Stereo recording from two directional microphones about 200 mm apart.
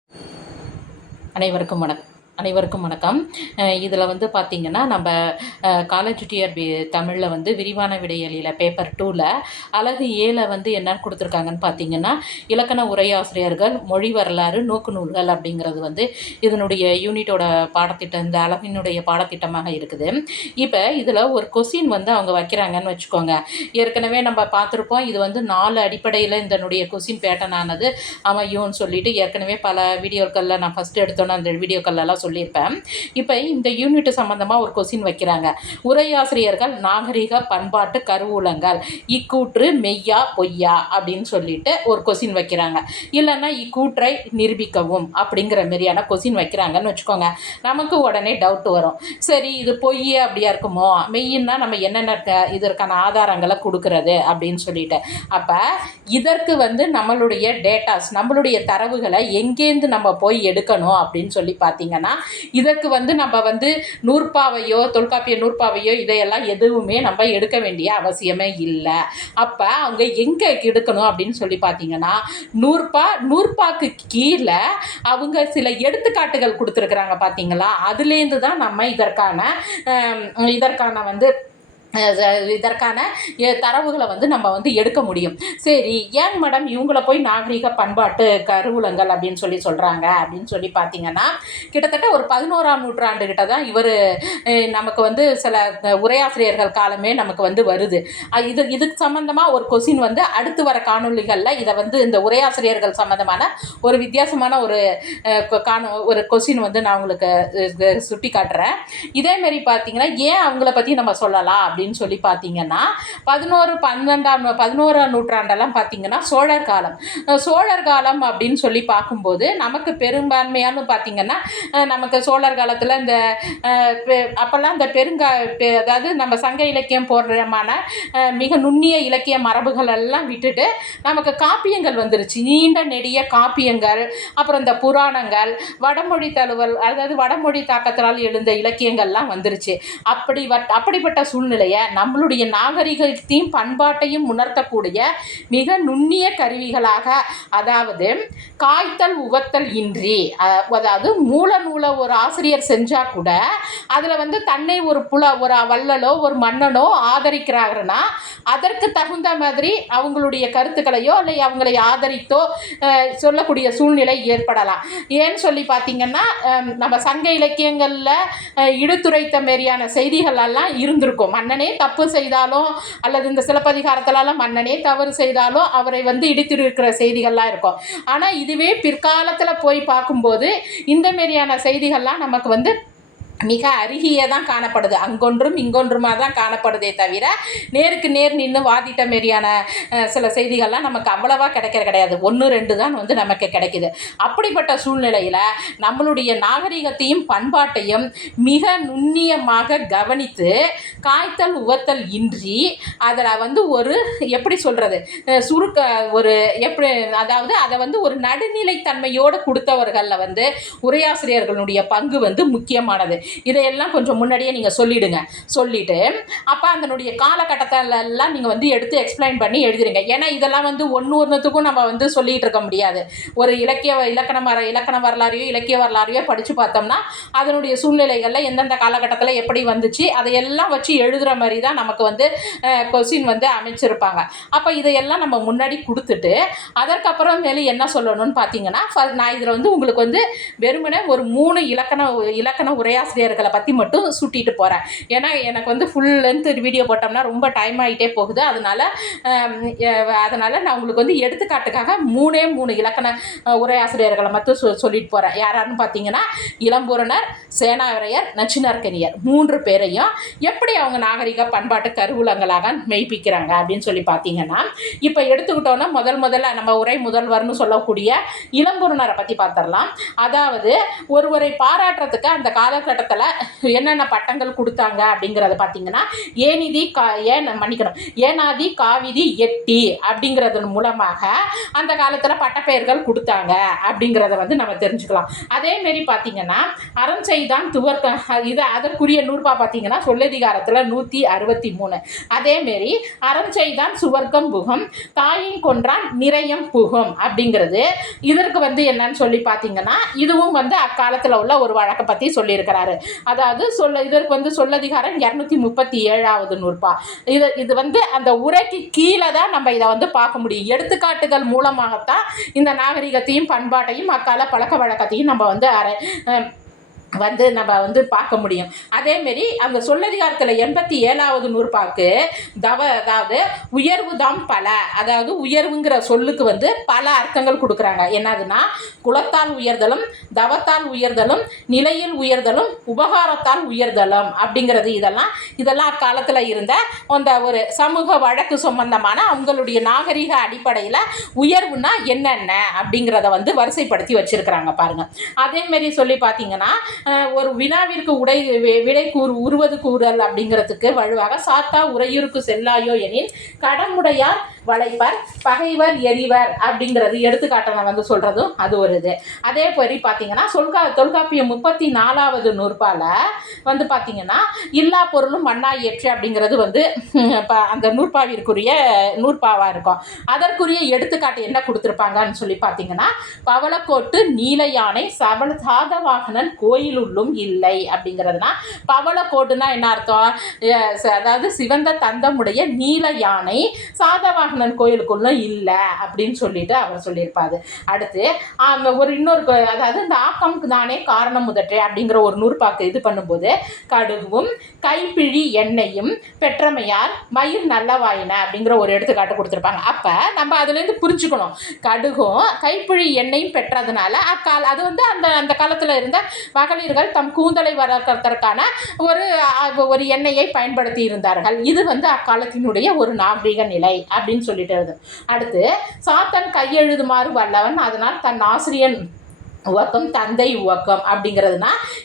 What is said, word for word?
அனைவருக்கும் வணக்கம் அனைவருக்கும் வணக்கம் இதில் வந்து பார்த்திங்கன்னா நம்ம காலேஜ் டிஆர்பி தமிழில் வந்து விரிவான விடையலியில் பேப்பர் டூவில் அழகு ஏழை வந்து என்னன்னு கொடுத்துருக்காங்கன்னு பார்த்திங்கன்னா இலக்கண உரையாசிரியர்கள் மொழி வரலாறு நோக்கு நூல்கள் அப்படிங்கிறது வந்து இதனுடைய யூனிட்டோட பாடத்திட்டம் இந்த அழகினுடைய பாடத்திட்டமாக இருக்குது. இப்போ இதில் ஒரு கொஸ்டின் வந்து அவங்க வைக்கிறாங்கன்னு வச்சுக்கோங்க. ஏற்கனவே நம்ம பார்த்துருப்போம், இது வந்து நாலு அடிப்படையில் இதனுடைய கொஸ்டின் பேட்டர்ன் ஆனது அமையும்னு சொல்லிட்டு ஏற்கனவே பல வீடியோக்களில் நான் ஃபஸ்ட்டு எடுத்தோன்னே அந்த வீடியோக்கள்லாம் சொல்லியிருப்பேன். இப்போ இந்த யூனிட் சம்பந்தமாக ஒரு கொஸ்டின் வைக்கிறாங்க. உரையாசிரியர்கள் நாகரிக பண்பாட்டு கருவூலங்கள் இக்கூற்று மெய்யா பொய்யா அப்படின்னு சொல்லிட்டு ஒரு கொஸ்டின் வைக்கிறாங்க. இல்லைன்னா இக்கூற்றை நிரூபிக்கவும் அப்படிங்கிற மாதிரியான கொஸ்டின் வைக்கிறாங்கன்னு வச்சுக்கோங்க. நமக்கு உடனே டவுட் வரும், சரி இது பொய் அப்படியா இருக்குமோ, மெய்யின்னா நம்ம என்னென்ன இதற்கான ஆதாரங்களை கொடுக்கறது அப்படின்னு சொல்லிட்டு. அப்போ இதற்கு வந்து நம்மளுடைய டேட்டாஸ் நம்மளுடைய தரவுகளை எங்கேருந்து நம்ம போய் எடுக்கணும் அப்படின்னு சொல்லி பார்த்தீங்கன்னா, இதற்கு வந்து நம்ம வந்து நூற்பாவையோ தொல்காப்பிய நூற்பாவையோ இதையெல்லாம் எதுவுமே நம்ம எடுக்க வேண்டிய அவசியமே இல்லை. அப்போ அவங்க எங்கே எடுக்கணும் அப்படின்னு சொல்லி பார்த்தீங்கன்னா, நூற்பா நூற்பாக்கு கீழே அவங்க சில எடுத்துக்காட்டுகள் கொடுத்துருக்குறாங்க பார்த்தீங்களா, அதுலேருந்து தான் நம்ம இதற்கான இதற்கான வந்து இதற்கான தரவுகளை வந்து நம்ம வந்து எடுக்க முடியும். சரி, ஏன் மேடம் இவங்களை போய் நாகரிக பண்பாட்டு கருவூலங்கள் அப்படின்னு சொல்லி சொல்கிறாங்க அப்படின்னு சொல்லி பார்த்தீங்கன்னா, கிட்டத்தட்ட ஒரு பதினோராம் நூற்றாண்டு கிட்ட தான் இவர் நமக்கு வந்து சில உரையாசிரியர்கள் காலமே நமக்கு வந்து வருது. இது இதுக்கு சம்மந்தமாக ஒரு கொஸ்டின் வந்து அடுத்து வர காணொலிகளில் இதை வந்து இந்த உரையாசிரியர்கள் சம்மந்தமான ஒரு வித்தியாசமான ஒரு காண ஒரு கொஸ்டின் வந்து நான் உங்களுக்கு சுட்டி காட்டுறேன். இதேமாரி பார்த்தீங்கன்னா, ஏன் அவங்கள பற்றி நம்ம சொல்லலாம் அப்படின்னு சொல்லி பார்த்தீங்கன்னா, பதினோரு பன்னெண்டாம் பதினோராம் நூற்றாண்டெல்லாம் பார்த்தீங்கன்னா சோழர் காலம் சோழர் காலம் அப்படின்னு சொல்லி பார்க்கும்போது நமக்கு பெரும்பான்மையான பார்த்தீங்கன்னா நமக்கு சோழர் காலத்தில் இந்த அப்போல்லாம் இந்த பெருங்கா அதாவது நம்ம சங்க இலக்கியம் போடுறமான மிக நுண்ணிய இலக்கிய மரபுகள் எல்லாம் விட்டுட்டு நமக்கு காப்பியங்கள் வந்துருச்சு. நீண்ட நெடிய காப்பியங்கள், அப்புறம் இந்த புராணங்கள், வடமொழி தழுவல் அதாவது வடமொழி தாக்கத்தினால் எழுந்த இலக்கியங்கள்லாம் வந்துருச்சு. அப்படி அப்படிப்பட்ட சூழ்நிலை நம்மளுடைய நாகரிகத்தையும் பண்பாட்டையும் உணர்த்தக்கூடிய மிக நுண்ணிய கருவிகளாக, அதாவது காய்த்தல் உவத்தல் இன்றி, அதாவது மூல நூலை ஒரு ஆசிரியர் செஞ்சா கூட அதில் வந்து தன்னை ஒரு புல ஒரு வள்ளலோ ஒரு மன்னனோ ஆதரிக்கிறாருன்னா அதற்கு தகுந்த மாதிரி அவங்களுடைய கருத்துக்களையோ இல்லை அவங்களை ஆதரித்தோ சொல்லக்கூடிய சூழ்நிலை ஏற்படலாம். ஏன்னு சொல்லி பார்த்தீங்கன்னா, நம்ம சங்க இலக்கியங்களில் இழுத்துரைத்த மாரியான செய்திகள் எல்லாம் இருந்திருக்கும். மன்னனே தப்பு செய்தாலும் அல்லது இந்த சிலப்பதிகாரத்திலாலும் மன்னனே தவறு செய்தாலும் அவரை வந்து இடித்திருக்கிற செய்திகள்லாம் இருக்கும். ஆனால் இதுவே பிற்காலத்தில் போய் பார்க்கும்போது இந்த மாரியான செய்திகள்லாம் நமக்கு வந்து மிக அருகியே தான் காணப்படுது. அங்கொன்றும் இங்கொன்றுமாக தான் காணப்படுதே தவிர நேருக்கு நேர் நின்று வாதிட்ட மாரியான சில செய்திகள்லாம் நமக்கு அவ்வளவா கிடைக்கிற கிடையாது. ஒன்று ரெண்டு தான் வந்து நமக்கு கிடைக்குது. அப்படிப்பட்ட சூழ்நிலையில் நம்மளுடைய நாகரிகத்தையும் பண்பாட்டையும் மிக நுண்ணியமாக கவனித்து காய்த்தல் உவத்தல் இன்றி அதில் வந்து ஒரு எப்படி சொல்கிறது சுருக்க ஒரு எப்படி அதாவது அதை வந்து ஒரு நடுநிலைத்தன்மையோடு கொடுத்தவர்களில் வந்து உரையாசிரியர்களுடைய பங்கு வந்து முக்கியமானது. இதையெல்லாம் கொஞ்சம் முன்னாடியே நீங்கள் சொல்லிவிடுங்க. சொல்லிவிட்டு அப்போ அதனுடைய காலகட்டத்திலெல்லாம் நீங்கள் வந்து எடுத்து எக்ஸ்பிளைன் பண்ணி எழுதிடுங்க. ஏன்னா இதெல்லாம் வந்து ஒன்று ஒன்றுத்துக்கும் நம்ம வந்து சொல்லிகிட்டு இருக்க முடியாது. ஒரு இலக்கிய இலக்கண வர இலக்கண வரலாறையோ இலக்கிய வரலாறையோ படித்து பார்த்தோம்னா அதனுடைய சூழ்நிலைகளில் எந்தெந்த காலகட்டத்தில் எப்படி வந்துச்சு அதையெல்லாம் வச்சு எழுதுகிற மாதிரி தான் நமக்கு வந்து கொஸ்டின் வந்து அமைச்சிருப்பாங்க. அப்போ இதையெல்லாம் நம்ம முன்னாடி கொடுத்துட்டு அதற்கப்புறம் மேலே என்ன சொல்லணும்னு பார்த்தீங்கன்னா, நான் இதில் வந்து உங்களுக்கு வந்து வெறுமனே ஒரு மூணு இலக்கண இலக்கண உரையாசிரியர்களை பற்றி மட்டும் சுட்டிட்டு போகிறேன். ஏன்னா எனக்கு வந்து ஃபுல் லென்த் வீடியோ போட்டோம்னா ரொம்ப டைம் ஆகிட்டே போகுது. அதனால் அதனால் நான் உங்களுக்கு வந்து எடுத்துக்காட்டுக்காக மூணே மூணு இலக்கண உரையாசிரியர்களை மட்டும் சொ சொல்லிட்டு போகிறேன். யாராருன்னு பார்த்தீங்கன்னா இளம்பூரணர், சேனாவரையர், நச்சினார்க்கனியர் மூன்று பேரையும் எப்படி அவங்க நாகரிக பண்பாட்டு கருவூலங்களாக மெய்ப்பிக்கிறாங்க அப்படின்னு சொல்லி பார்த்தீங்கன்னா, இப்போ எடுத்துக்கிட்டோன்னா முதல் முதல்ல நம்ம உரை முதல்வர்னு சொல்லக்கூடிய இளம்பூரணரை பற்றி பார்த்துடலாம். அதாவது ஒருவரை பாராட்டுறதுக்கு அந்த காலகட்டத்தில் என்னென்ன பட்டங்கள் கொடுத்தாங்க அப்படிங்கிறத பார்த்தீங்கன்னா, ஏனிதி கா ஏன் மன்னிக்கணும் ஏனாதி காவிதி எட்டி அப்படிங்கிறதன் மூலமாக அந்த காலத்தில் பட்டப்பெயர்கள் கொடுத்தாங்க அப்படிங்கிறத வந்து நம்ம தெரிஞ்சுக்கலாம். அதேமாரி பார்த்தீங்கன்னா அறம் செய்தான் துவர்க்க இது அதற்குரிய நூற்பா பார்த்தீங்கன்னா சொல்லதிகாரத்தில் நூற்றி அறுபத்தி மூணு. அதேமாரி அறம் செய்தான் சுவர்க்கம் புகும் தாயின் கொன்றான் நிறையம் புகும் அப்படிங்கிறது இதற்கு வந்து என்னன்னு சொல்லி பார்த்தீங்கன்னா இதுவும் வந்து அக்காலத்தில் உள்ள ஒரு வழக்கை பற்றி சொல்லியிருக்கிறாரு. அதாவது சொல்ல இதற்கு வந்து சொல்லதிகாரம் இரநூத்தி முப்பத்தி ஏழாவது நூற்பா. இது இது வந்து அந்த உரைக்கு கீழே தான் நம்ம இதை வந்து பார்க்க முடியும். எடுத்துக்காட்டுகள் மூலமாகத்தான் இந்த நாகரிகத்தையும் பண்பாட்டையும் அக்கால பழக்க வழக்கத்தையும் நம்ம வந்து அரை வந்து நம்ம வந்து பார்க்க முடியும். அதேமாரி அந்த சொல்லதிகாரத்தில் எண்பத்தி ஏழாவது நூற்பாக்கு தவ அதாவது உயர்வு தான் பல, அதாவது உயர்வுங்கிற சொல்லுக்கு வந்து பல அர்த்தங்கள் கொடுக்குறாங்க. என்னதுன்னா குலத்தால் உயர்தலும், தவத்தால் உயர்தலும், நிலையில் உயர்தலும், உபகாரத்தால் உயர்தலும் அப்படிங்கிறது இதெல்லாம் இதெல்லாம் அக்காலத்தில் இருந்த அந்த ஒரு சமூக வழக்கு சம்பந்தமான அவங்களுடைய நாகரிக அடிப்படையில் உயர்வுனா என்னென்ன அப்படிங்கிறத வந்து வரிசைப்படுத்தி வச்சுருக்கிறாங்க பாருங்கள். அதேமாரி சொல்லி பார்த்தீங்கன்னா ஒரு வினாவிற்கு உடை விடை கூறு உருவது கூறல் அப்படிங்கிறதுக்கு வலுவாக சாத்தா உரையூருக்கு செல்லாயோ எனில் கடமுடையார் வளைப்பர் பகைவர் எரிவர் அப்படிங்கிறது எடுத்துக்காட்டனை வந்து சொல்கிறதும் அது ஒரு இது. அதே மாதிரி பார்த்தீங்கன்னா சொல்கா தொல்காப்பியம் முப்பத்தி நாலாவது நூற்பால வந்து பார்த்தீங்கன்னா இல்லா பொருளும் மண்ணா ஏற்று அப்படிங்கிறது வந்து அந்த நூற்பாவிற்குரிய நூற்பாவாக இருக்கும். அதற்குரிய எடுத்துக்காட்டு என்ன கொடுத்துருப்பாங்கன்னு சொல்லி பார்த்தீங்கன்னா பவளக்கோட்டு நீல யானை சவள சாதவாகனன் கோயிலுள்ளும் இல்லை அப்படிங்கிறதுனா பவளக்கோட்டுனா என்ன அர்த்தம்? அதாவது சிவந்த தந்தமுடைய நீல யானை சாதவாகனன் கோயிலுக்குள்ள இல்லை அப்படின்னு சொல்லிட்டு அவர் சொல்லியிருப்பாரு. அடுத்து ஒரு இன்னொரு அதாவது இந்த ஆக்கமுக்கு தானே காரணம் முதற்றே அப்படிங்கிற ஒரு நூற்பாக்கு இது பண்ணும்போது கடுகும் கைப்பிழி எண்ணெயும் பெற்றமையார் மயிர் நல்லவாயின அப்படிங்கிற ஒரு எடுத்துக்காட்டு கொடுத்துருப்பாங்க. அப்போ நம்ம அதுலேருந்து புரிஞ்சுக்கணும், கடுகும் கைப்பிழி எண்ணெயும் பெற்றதுனால அக்கால அது வந்து அந்த அந்த காலத்தில் இருந்த மகளிர்கள் தம் கூந்தலை வளர்க்கறதற்கான ஒரு ஒரு எண்ணெயை பயன்படுத்தி இருந்தார்கள். இது வந்து அக்காலத்தினுடைய ஒரு நாகரிக நிலை அப்படின்னு சொல்லிட்டு எழுது. அடுத்து சாத்தன் கையெழுதுமாறு வல்லவன் அதனால் தன் ஆசிரியன் உவக்கம் தந்தை உவக்கம் அப்படிங்கிறதுனா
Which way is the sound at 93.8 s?
25° left (ahead or behind).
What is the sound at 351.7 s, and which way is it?
A woman's voice, 25° left (ahead or behind).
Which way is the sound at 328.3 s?
25° left (ahead or behind).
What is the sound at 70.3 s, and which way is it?
A woman's voice, 20° left (ahead or behind).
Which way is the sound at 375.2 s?
25° left (ahead or behind).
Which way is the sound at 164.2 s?
25° left (ahead or behind).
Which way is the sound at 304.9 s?
25° left (ahead or behind).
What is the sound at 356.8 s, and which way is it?
A woman's voice, 25° left (ahead or behind).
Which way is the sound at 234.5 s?
25° left (ahead or behind).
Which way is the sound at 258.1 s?
25° left (ahead or behind).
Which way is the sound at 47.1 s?
25° left (ahead or behind).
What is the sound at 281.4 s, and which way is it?
A woman's voice, 25° left (ahead or behind).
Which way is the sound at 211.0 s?
25° left (ahead or behind).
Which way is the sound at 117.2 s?
25° left (ahead or behind).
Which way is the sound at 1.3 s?
25° left (ahead or behind).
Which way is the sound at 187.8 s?
25° left (ahead or behind).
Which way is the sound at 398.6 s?
25° left (ahead or behind).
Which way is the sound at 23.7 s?
25° left (ahead or behind).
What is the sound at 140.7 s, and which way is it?
A woman's voice, 25° left (ahead or behind).